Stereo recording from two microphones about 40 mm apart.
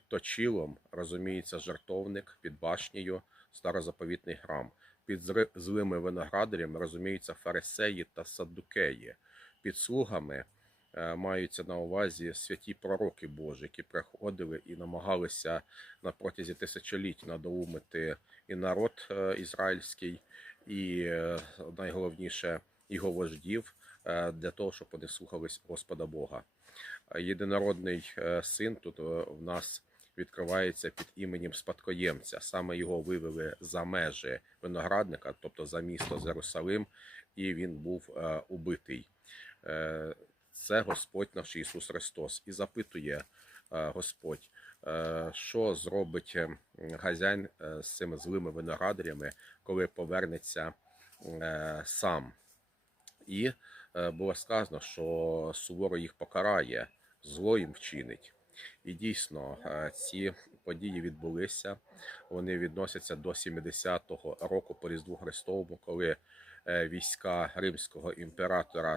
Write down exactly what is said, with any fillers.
точилом розуміється жертовник, під башнею старозаповітний храм. Під злими виноградарями розуміються фарисеї та саддукеї. Під слугами маються на увазі святі пророки Божі, які приходили і намагалися на протязі тисячоліть надоумити і народ ізраїльський, і найголовніше його вождів, для того, щоб вони слухались Господа Бога. Єдинородний син тут в нас відкривається під іменем спадкоємця. Саме його вивели за межі виноградника, тобто за місто Єрусалим, і він був убитий. Це Господь наш Ісус Христос. І запитує Господь, що зробить хазяїн з цими злими виноградарями, коли повернеться сам. І було сказано, що суворо їх покарає, зло їм вчинить. І дійсно, ці події відбулися, вони відносяться до сімдесятого року по Різдву Христовому, коли війська римського імператора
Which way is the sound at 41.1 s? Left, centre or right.
Left.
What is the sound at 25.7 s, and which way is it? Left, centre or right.
Speech, left.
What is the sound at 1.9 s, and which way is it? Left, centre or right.
Speech, centre.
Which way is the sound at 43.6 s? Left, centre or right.
Left.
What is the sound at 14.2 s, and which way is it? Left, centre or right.
Speech, left.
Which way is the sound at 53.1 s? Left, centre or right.
Left.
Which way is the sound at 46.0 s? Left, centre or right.
Left.